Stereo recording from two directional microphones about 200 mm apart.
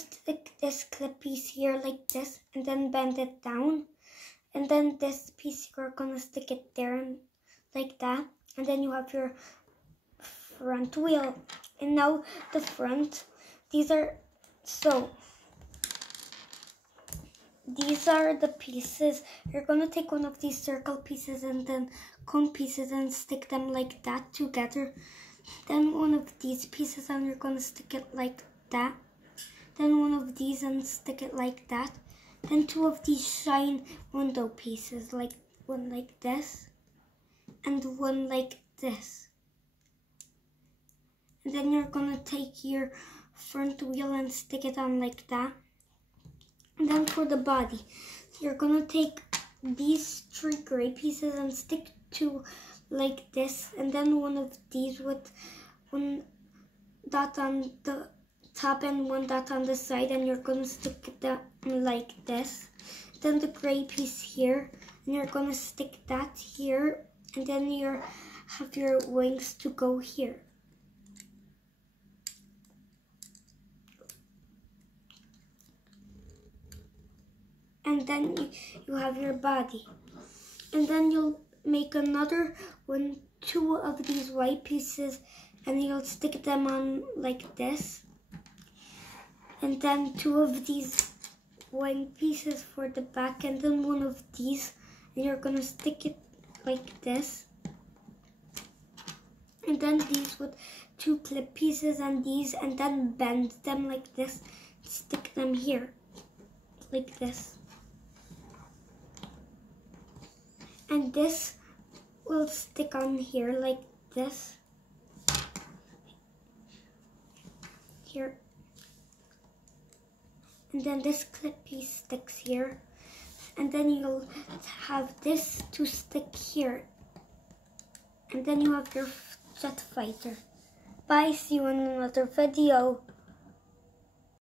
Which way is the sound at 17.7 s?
5° right (ahead or behind).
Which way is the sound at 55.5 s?
Centre (ahead or behind).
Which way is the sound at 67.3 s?
5° right (ahead or behind).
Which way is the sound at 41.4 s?
Centre (ahead or behind).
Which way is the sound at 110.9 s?
5° left (ahead or behind).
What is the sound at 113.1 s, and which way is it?
A woman's voice, 5° left (ahead or behind).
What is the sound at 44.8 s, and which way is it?
Speech, centre (ahead or behind).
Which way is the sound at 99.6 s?
Centre (ahead or behind).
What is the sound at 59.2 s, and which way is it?
Speech, 10° right (ahead or behind).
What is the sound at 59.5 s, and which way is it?
Speech, centre (ahead or behind).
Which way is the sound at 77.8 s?
5° right (ahead or behind).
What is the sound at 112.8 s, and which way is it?
A child's voice, 10° right (ahead or behind).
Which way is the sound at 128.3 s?
Centre (ahead or behind).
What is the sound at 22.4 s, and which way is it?
A woman's voice, 5° right (ahead or behind).